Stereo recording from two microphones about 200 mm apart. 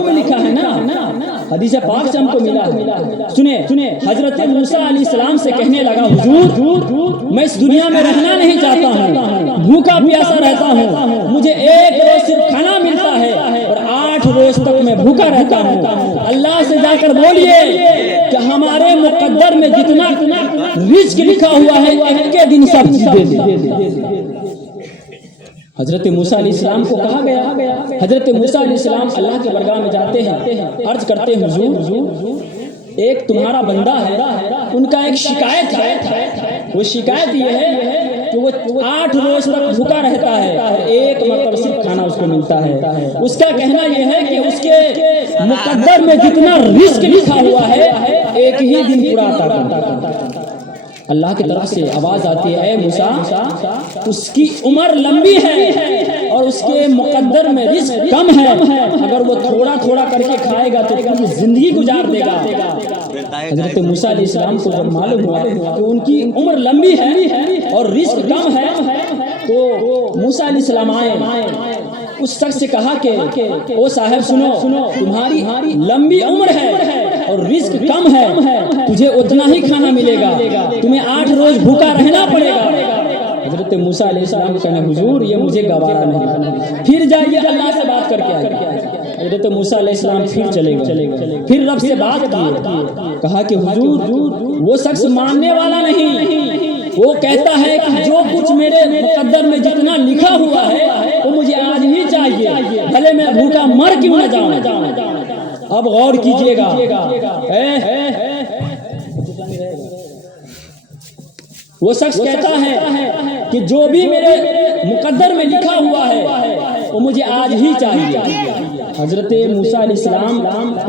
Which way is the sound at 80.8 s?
35° left (ahead or behind).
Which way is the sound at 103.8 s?
40° left (ahead or behind).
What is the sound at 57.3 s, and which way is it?
Speech, 40° left (ahead or behind).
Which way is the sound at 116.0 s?
40° left (ahead or behind).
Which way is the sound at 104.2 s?
25° left (ahead or behind).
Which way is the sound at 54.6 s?
35° left (ahead or behind).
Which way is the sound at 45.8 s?
35° left (ahead or behind).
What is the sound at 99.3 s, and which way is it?
A man's voice, 30° left (ahead or behind).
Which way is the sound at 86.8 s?
35° left (ahead or behind).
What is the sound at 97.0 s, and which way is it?
A man's voice, 35° left (ahead or behind).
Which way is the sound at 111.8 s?
35° left (ahead or behind).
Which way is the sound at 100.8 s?
35° left (ahead or behind).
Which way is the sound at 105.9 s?
30° left (ahead or behind).